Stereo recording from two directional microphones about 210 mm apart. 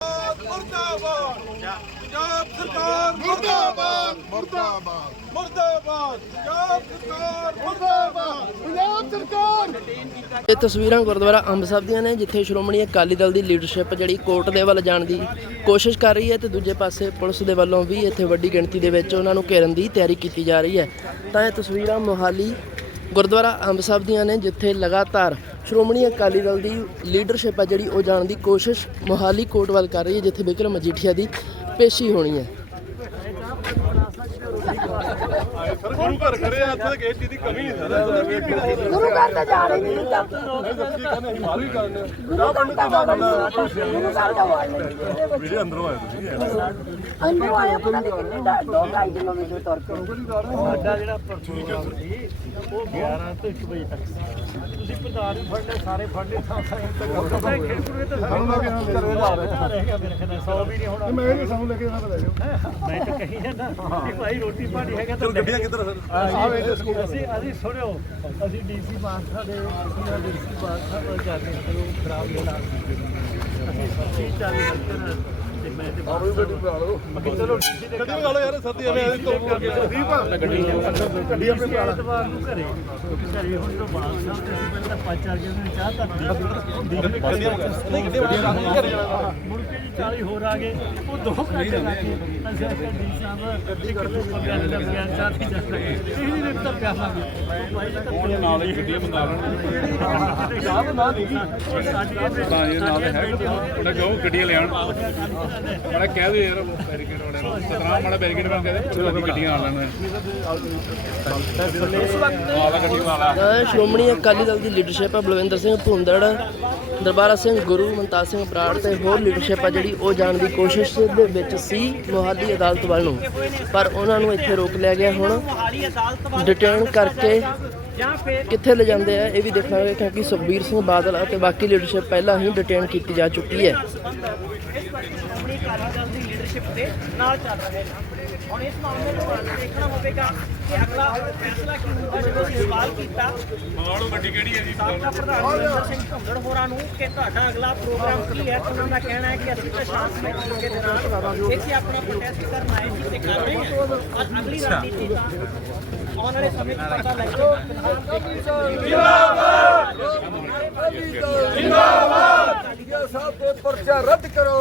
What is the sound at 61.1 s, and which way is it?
Speech, centre (ahead or behind).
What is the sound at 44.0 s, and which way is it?
Speech, 15° left (ahead or behind).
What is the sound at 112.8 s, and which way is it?
Speech, 50° left (ahead or behind).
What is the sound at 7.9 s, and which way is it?
A man's voice, 5° left (ahead or behind).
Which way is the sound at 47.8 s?
15° left (ahead or behind).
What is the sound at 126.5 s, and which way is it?
Speech, 5° left (ahead or behind).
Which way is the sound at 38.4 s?
15° right (ahead or behind).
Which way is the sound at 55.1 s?
5° left (ahead or behind).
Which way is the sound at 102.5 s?
45° left (ahead or behind).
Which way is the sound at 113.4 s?
30° left (ahead or behind).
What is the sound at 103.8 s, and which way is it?
Speech, 45° left (ahead or behind).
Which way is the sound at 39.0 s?
5° left (ahead or behind).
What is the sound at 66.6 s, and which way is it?
A man's voice, 15° left (ahead or behind).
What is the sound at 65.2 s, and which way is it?
A man's voice, 15° left (ahead or behind).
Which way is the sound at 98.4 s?
35° left (ahead or behind).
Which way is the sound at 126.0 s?
30° right (ahead or behind).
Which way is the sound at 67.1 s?
Centre (ahead or behind).